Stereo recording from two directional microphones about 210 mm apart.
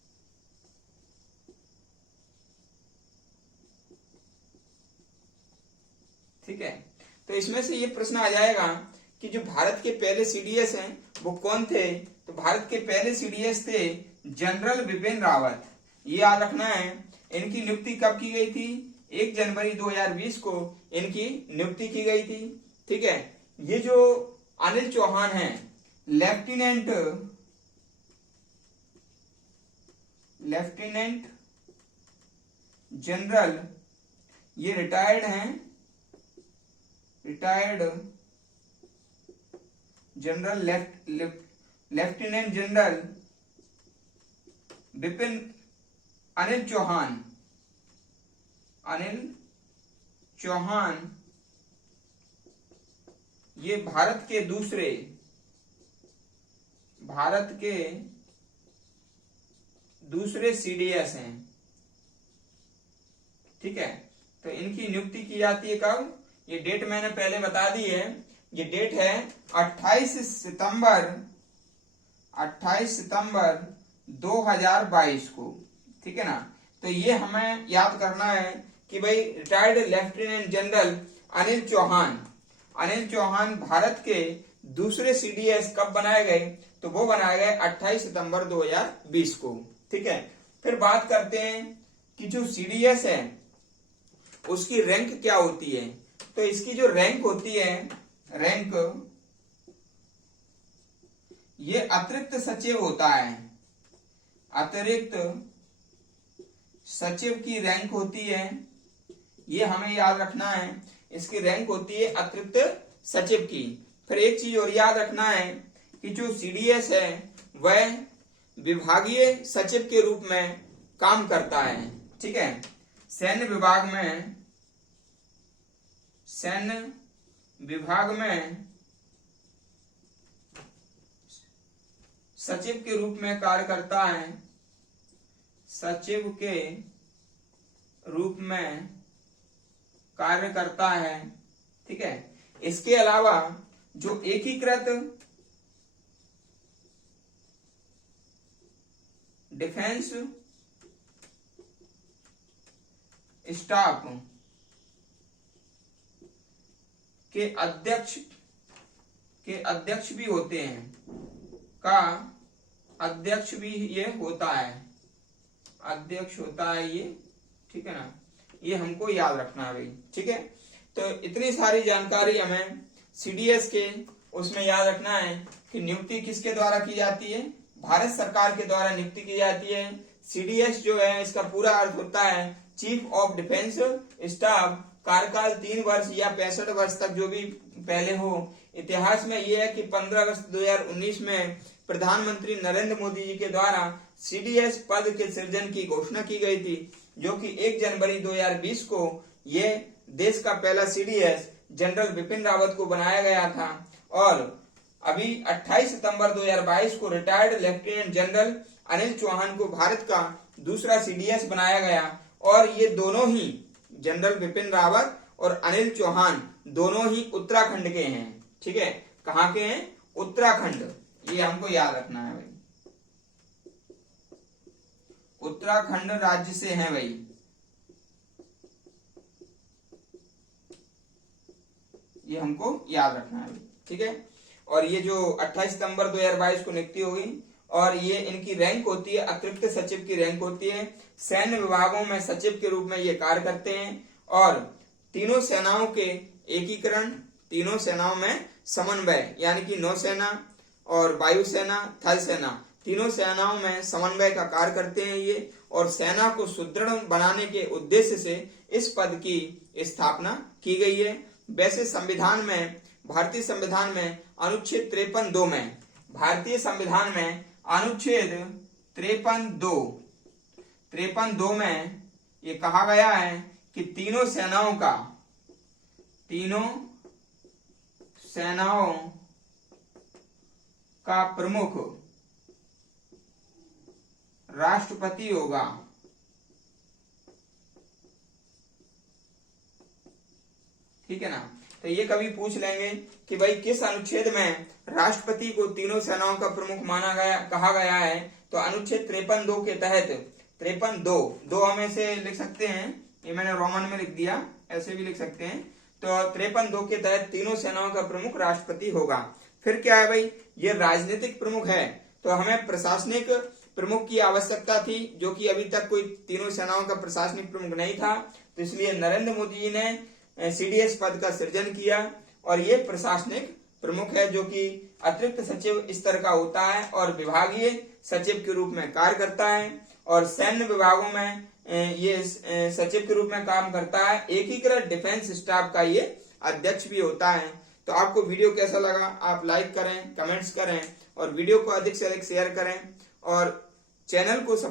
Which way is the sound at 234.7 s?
30° left (ahead or behind).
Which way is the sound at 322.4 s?
15° left (ahead or behind).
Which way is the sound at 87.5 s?
25° left (ahead or behind).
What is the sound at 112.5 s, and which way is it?
A man's voice, 20° left (ahead or behind).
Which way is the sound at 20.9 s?
20° left (ahead or behind).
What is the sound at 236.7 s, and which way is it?
Speech, 15° left (ahead or behind).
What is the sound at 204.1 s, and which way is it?
Speech, 15° left (ahead or behind).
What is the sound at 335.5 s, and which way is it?
Speech, 20° left (ahead or behind).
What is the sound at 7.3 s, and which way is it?
Speech, 15° left (ahead or behind).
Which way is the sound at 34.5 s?
15° left (ahead or behind).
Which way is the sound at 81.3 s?
20° left (ahead or behind).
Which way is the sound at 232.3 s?
15° left (ahead or behind).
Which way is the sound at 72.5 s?
15° left (ahead or behind).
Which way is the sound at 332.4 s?
20° left (ahead or behind).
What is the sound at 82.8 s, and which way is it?
Speech, centre (ahead or behind).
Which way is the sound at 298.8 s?
15° left (ahead or behind).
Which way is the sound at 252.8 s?
20° left (ahead or behind).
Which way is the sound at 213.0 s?
20° left (ahead or behind).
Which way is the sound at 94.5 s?
15° left (ahead or behind).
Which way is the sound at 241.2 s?
15° left (ahead or behind).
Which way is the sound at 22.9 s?
20° left (ahead or behind).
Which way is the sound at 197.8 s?
20° left (ahead or behind).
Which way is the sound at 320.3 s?
15° left (ahead or behind).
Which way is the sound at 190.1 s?
20° left (ahead or behind).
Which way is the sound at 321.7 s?
10° left (ahead or behind).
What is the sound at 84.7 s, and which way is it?
Speech, 20° left (ahead or behind).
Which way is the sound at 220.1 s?
10° left (ahead or behind).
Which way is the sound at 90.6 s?
15° left (ahead or behind).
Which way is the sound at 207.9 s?
25° left (ahead or behind).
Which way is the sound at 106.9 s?
15° left (ahead or behind).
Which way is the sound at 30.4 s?
15° left (ahead or behind).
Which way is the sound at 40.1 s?
15° left (ahead or behind).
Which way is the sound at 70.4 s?
20° left (ahead or behind).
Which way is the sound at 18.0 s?
10° left (ahead or behind).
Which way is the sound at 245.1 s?
25° left (ahead or behind).